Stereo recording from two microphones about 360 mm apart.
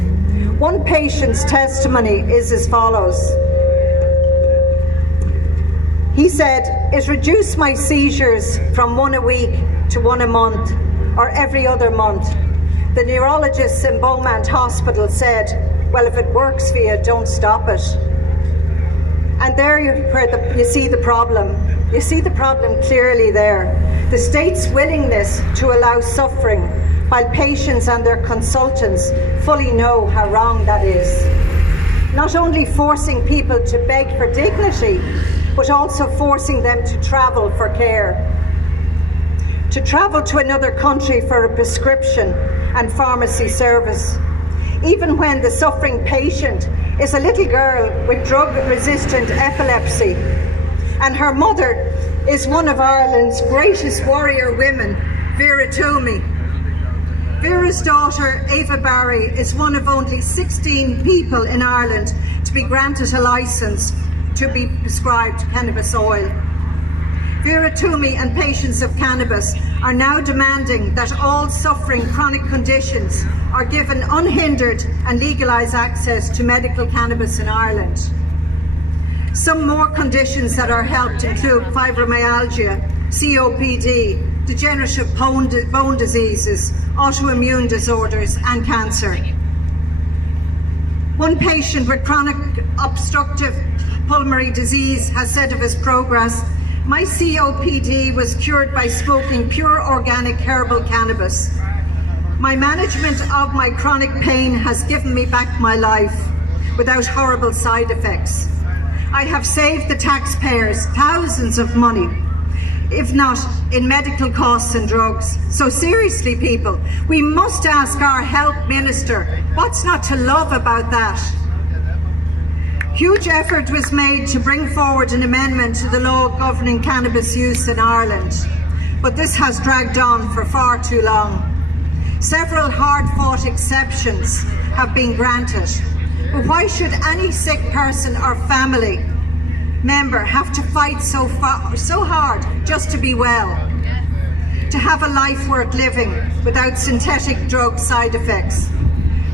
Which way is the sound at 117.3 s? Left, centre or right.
Centre.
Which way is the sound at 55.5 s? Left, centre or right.
Centre.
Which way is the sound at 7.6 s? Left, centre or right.
Centre.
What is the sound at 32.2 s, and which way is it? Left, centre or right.
A man's voice, centre.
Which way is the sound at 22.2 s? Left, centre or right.
Centre.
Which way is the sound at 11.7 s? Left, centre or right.
Centre.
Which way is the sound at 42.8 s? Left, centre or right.
Centre.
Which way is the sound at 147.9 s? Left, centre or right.
Centre.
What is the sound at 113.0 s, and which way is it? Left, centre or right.
A woman's voice, centre.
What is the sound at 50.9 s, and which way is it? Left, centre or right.
A woman's voice, centre.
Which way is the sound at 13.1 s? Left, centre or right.
Centre.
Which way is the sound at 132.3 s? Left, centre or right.
Centre.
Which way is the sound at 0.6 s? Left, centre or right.
Centre.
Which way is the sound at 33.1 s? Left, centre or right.
Left.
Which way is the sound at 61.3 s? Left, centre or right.
Centre.